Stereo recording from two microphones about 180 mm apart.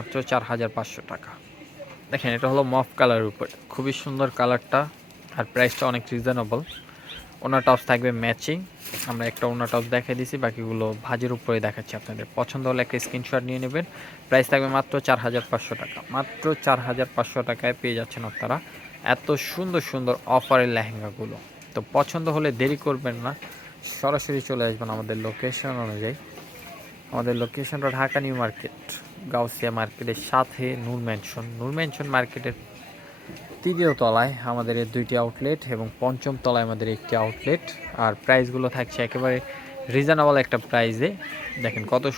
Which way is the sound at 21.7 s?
Centre (ahead or behind).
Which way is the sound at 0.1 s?
Centre (ahead or behind).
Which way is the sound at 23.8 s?
20° right (ahead or behind).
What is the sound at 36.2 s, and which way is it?
Speech, 25° left (ahead or behind).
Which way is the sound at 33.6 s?
20° right (ahead or behind).